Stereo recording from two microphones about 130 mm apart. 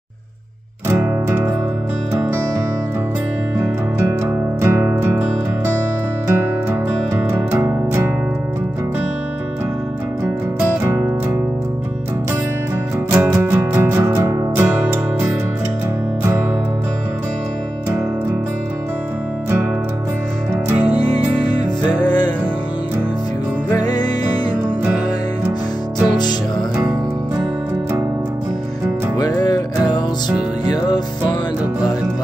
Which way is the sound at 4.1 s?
20° right (ahead or behind).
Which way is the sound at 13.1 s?
15° right (ahead or behind).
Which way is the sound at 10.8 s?
20° right (ahead or behind).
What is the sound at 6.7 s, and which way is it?
Music, 20° right (ahead or behind).